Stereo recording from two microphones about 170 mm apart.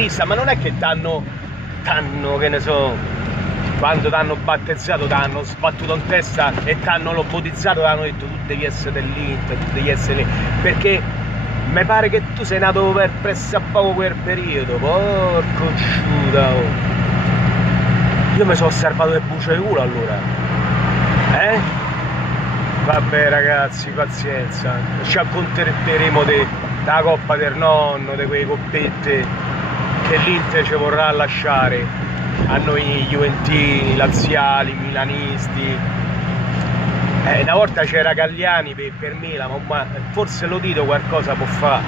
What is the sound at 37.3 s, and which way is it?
Speech, 15° left (ahead or behind).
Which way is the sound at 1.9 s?
15° left (ahead or behind).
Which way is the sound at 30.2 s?
15° left (ahead or behind).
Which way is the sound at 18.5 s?
15° left (ahead or behind).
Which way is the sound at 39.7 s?
15° left (ahead or behind).